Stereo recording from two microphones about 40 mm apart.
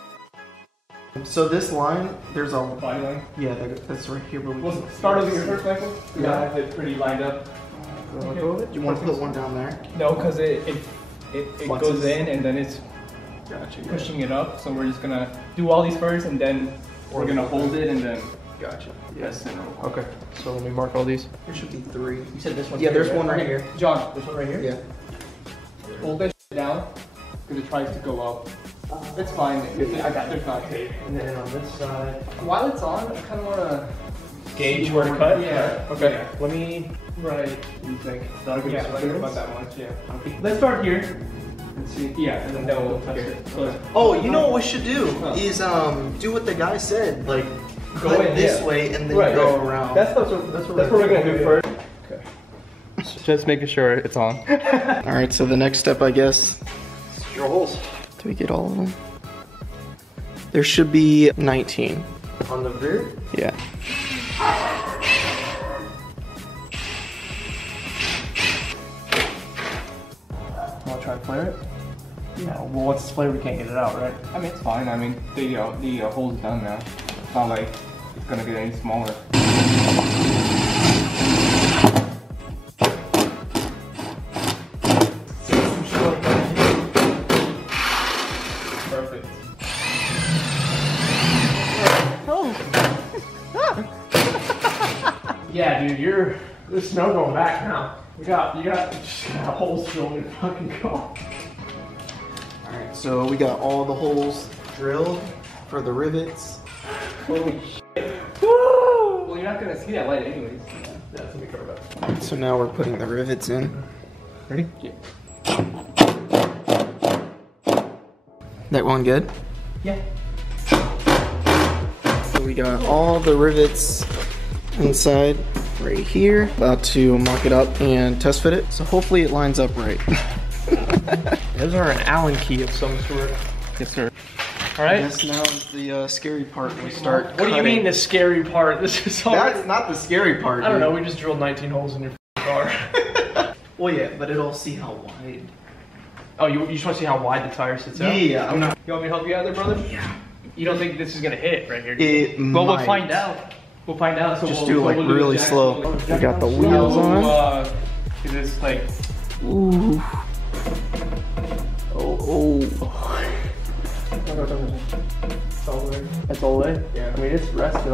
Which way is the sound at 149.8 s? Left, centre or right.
Centre.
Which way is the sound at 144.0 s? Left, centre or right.
Centre.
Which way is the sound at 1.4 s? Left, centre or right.
Centre.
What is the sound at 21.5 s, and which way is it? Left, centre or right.
Speech, right.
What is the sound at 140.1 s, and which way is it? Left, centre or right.
Speech, centre.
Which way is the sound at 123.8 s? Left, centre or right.
Centre.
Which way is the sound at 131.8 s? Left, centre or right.
Right.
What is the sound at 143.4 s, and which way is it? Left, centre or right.
Chuckle, left.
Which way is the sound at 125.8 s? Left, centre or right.
Right.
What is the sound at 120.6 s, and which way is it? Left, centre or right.
Music, centre.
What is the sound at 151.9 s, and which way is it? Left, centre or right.
Speech, left.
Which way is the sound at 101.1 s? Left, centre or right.
Left.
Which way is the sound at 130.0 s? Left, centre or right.
Centre.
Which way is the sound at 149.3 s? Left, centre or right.
Centre.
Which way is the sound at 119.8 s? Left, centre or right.
Centre.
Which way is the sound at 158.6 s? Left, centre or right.
Centre.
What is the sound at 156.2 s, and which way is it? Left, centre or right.
Speech, centre.